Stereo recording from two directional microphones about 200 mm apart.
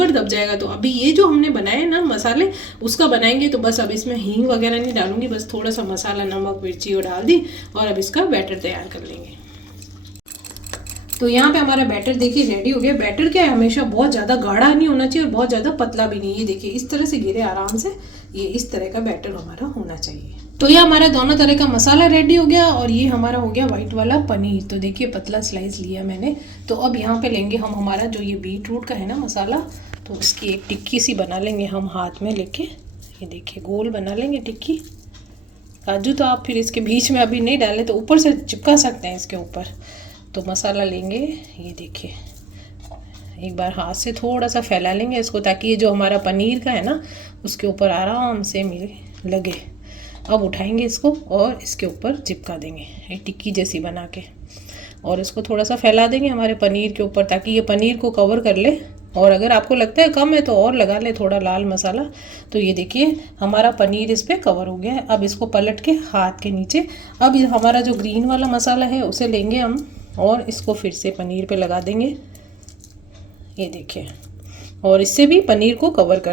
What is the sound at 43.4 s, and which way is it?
A woman's voice, 40° right (ahead or behind).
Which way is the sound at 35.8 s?
40° right (ahead or behind).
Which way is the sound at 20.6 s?
45° right (ahead or behind).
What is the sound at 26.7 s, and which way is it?
A woman's voice, 40° right (ahead or behind).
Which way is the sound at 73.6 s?
40° right (ahead or behind).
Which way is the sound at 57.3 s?
40° right (ahead or behind).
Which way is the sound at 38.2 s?
40° right (ahead or behind).